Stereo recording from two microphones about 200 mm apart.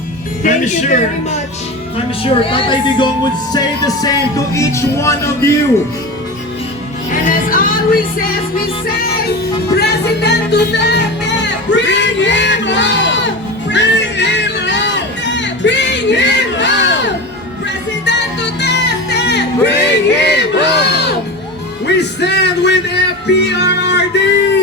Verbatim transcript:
Thank I'm you sure, very much. I'm sure yes. Tatay Digong would say the same to each one of you. And as always says, we say, President Duterte, bring him home! Bring him home! Bring him home! President Duterte, bring him home! We stand with F P R R D!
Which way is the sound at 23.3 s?
55° left (ahead or behind).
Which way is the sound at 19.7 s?
60° left (ahead or behind).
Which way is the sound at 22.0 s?
60° left (ahead or behind).